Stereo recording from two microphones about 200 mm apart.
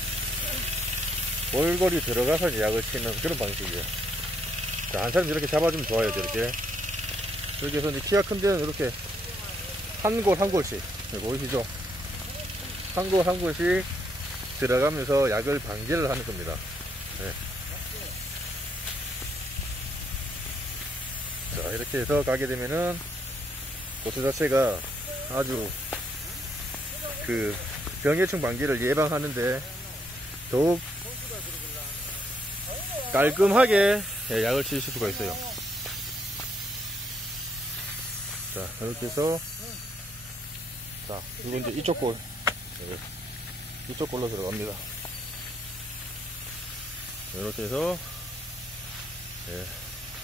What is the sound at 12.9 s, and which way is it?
Speech, 10° right (ahead or behind).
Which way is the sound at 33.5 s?
5° right (ahead or behind).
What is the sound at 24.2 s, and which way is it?
Speech, 10° right (ahead or behind).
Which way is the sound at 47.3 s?
5° left (ahead or behind).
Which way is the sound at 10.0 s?
15° right (ahead or behind).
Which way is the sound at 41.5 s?
30° right (ahead or behind).